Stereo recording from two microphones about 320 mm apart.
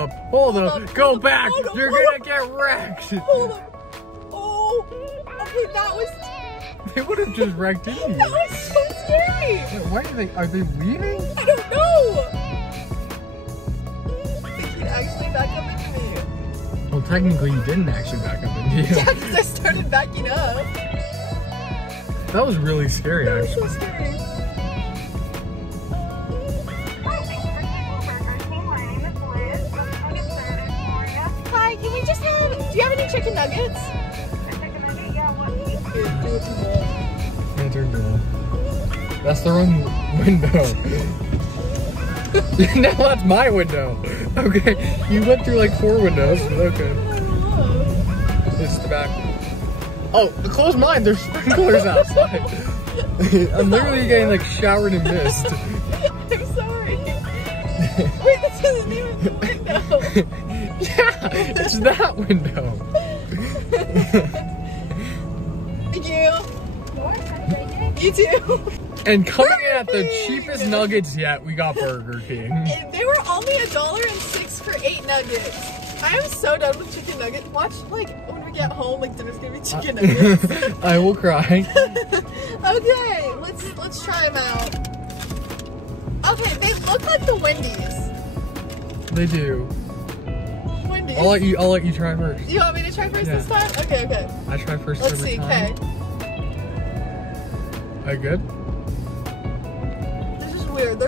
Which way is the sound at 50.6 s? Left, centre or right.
Right.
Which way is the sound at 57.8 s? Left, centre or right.
Centre.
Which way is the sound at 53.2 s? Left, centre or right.
Centre.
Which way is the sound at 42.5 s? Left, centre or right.
Centre.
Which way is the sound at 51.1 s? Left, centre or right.
Centre.